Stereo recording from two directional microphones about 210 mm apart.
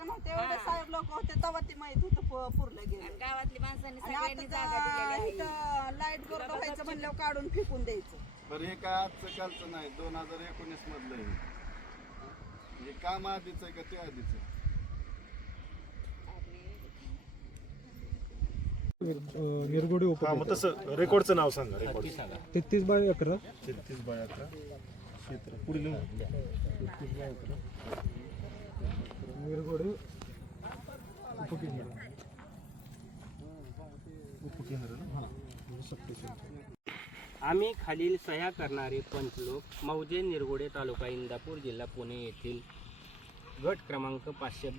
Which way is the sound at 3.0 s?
25° left (ahead or behind).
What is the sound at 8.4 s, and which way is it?
Speech, 10° right (ahead or behind).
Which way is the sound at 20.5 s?
Centre (ahead or behind).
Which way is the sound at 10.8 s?
45° right (ahead or behind).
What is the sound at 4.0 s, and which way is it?
Speech, 15° left (ahead or behind).